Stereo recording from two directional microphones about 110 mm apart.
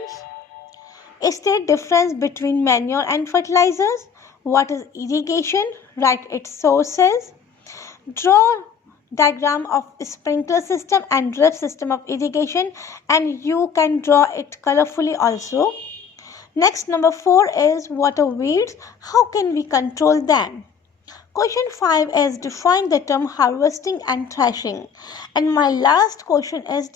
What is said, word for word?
Is there a difference between manure and fertilizers? What is irrigation? Write its sources. Draw diagram of sprinkler system and drip system of irrigation, and you can draw it colorfully also. Next, number four is water weeds. How can we control them? Question five is define the term harvesting and threshing. And my last question is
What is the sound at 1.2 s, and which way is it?
A woman's voice, 30° left (ahead or behind).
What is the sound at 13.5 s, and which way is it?
A woman's voice, 25° left (ahead or behind).